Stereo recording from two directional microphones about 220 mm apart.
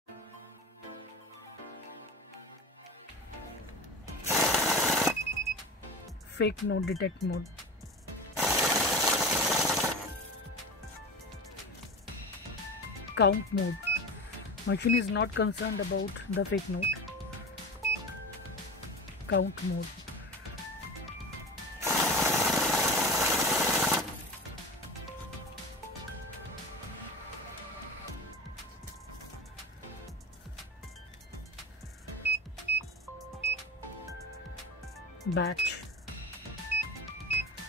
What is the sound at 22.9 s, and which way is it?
Engine, centre (ahead or behind).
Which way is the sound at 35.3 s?
50° left (ahead or behind).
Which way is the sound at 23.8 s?
5° right (ahead or behind).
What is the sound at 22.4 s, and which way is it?
Vehicle, centre (ahead or behind).